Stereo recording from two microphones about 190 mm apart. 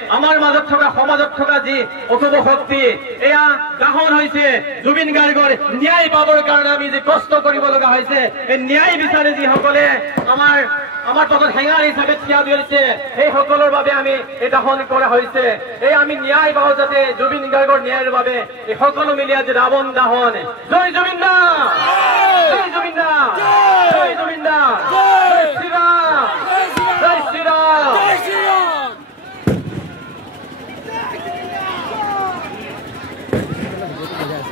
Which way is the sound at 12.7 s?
20° right (ahead or behind).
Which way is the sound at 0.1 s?
60° right (ahead or behind).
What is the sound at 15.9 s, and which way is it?
A man's voice, 15° right (ahead or behind).